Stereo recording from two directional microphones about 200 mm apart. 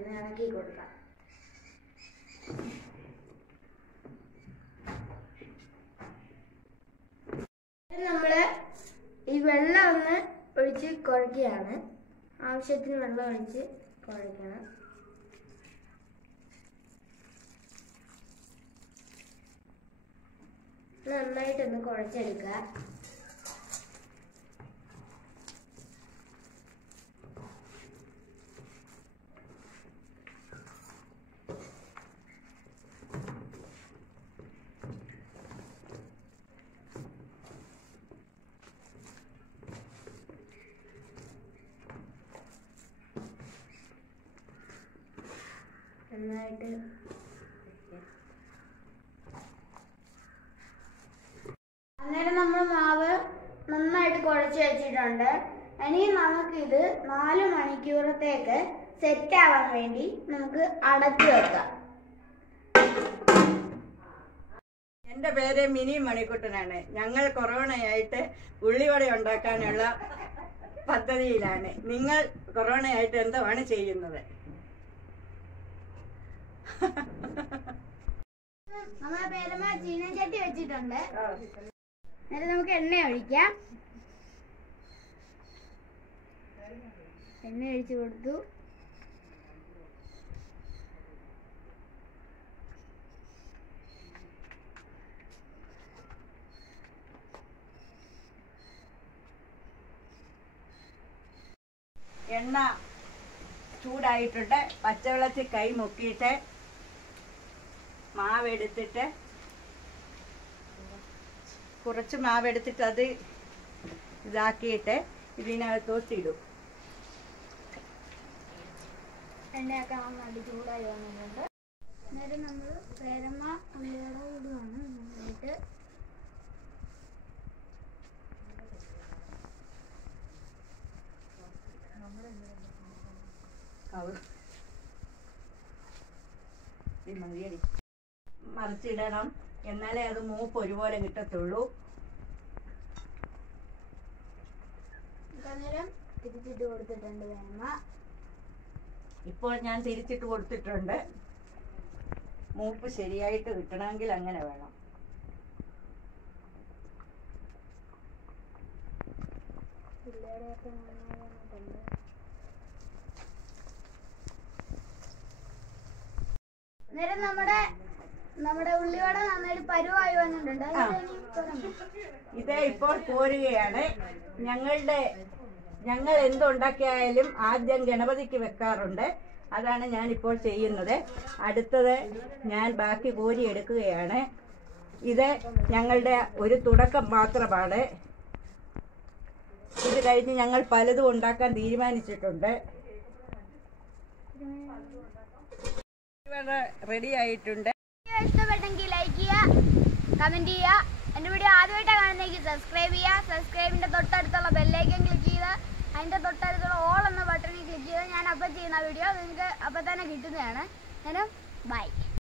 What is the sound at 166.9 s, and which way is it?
Speech, 15° right (ahead or behind).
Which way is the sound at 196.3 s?
5° left (ahead or behind).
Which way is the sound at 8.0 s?
45° left (ahead or behind).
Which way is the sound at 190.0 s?
15° right (ahead or behind).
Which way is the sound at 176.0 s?
10° right (ahead or behind).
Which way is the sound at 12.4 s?
50° left (ahead or behind).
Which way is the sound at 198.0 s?
10° right (ahead or behind).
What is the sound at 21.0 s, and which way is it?
A woman's voice, 50° left (ahead or behind).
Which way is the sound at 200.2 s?
10° right (ahead or behind).